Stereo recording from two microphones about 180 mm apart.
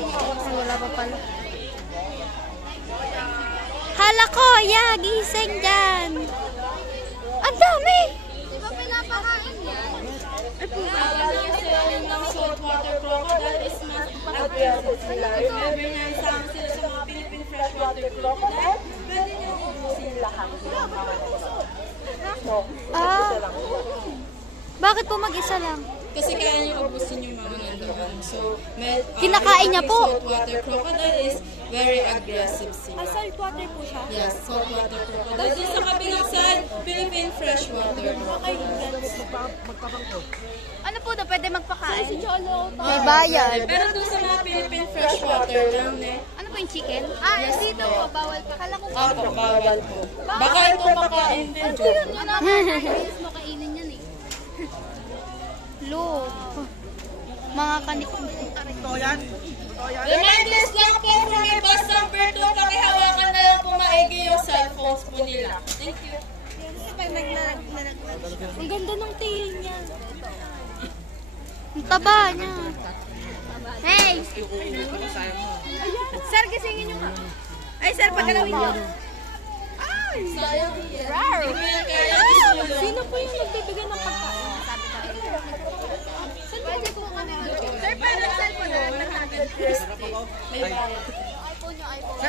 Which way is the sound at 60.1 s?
50° left (ahead or behind).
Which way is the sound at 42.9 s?
20° left (ahead or behind).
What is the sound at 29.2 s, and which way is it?
Speech, centre (ahead or behind).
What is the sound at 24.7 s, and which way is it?
Speech, 5° left (ahead or behind).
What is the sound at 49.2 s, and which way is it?
A man's voice, 40° left (ahead or behind).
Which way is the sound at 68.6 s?
35° left (ahead or behind).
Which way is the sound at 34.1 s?
60° left (ahead or behind).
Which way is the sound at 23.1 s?
10° left (ahead or behind).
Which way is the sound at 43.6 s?
60° left (ahead or behind).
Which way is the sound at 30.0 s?
60° left (ahead or behind).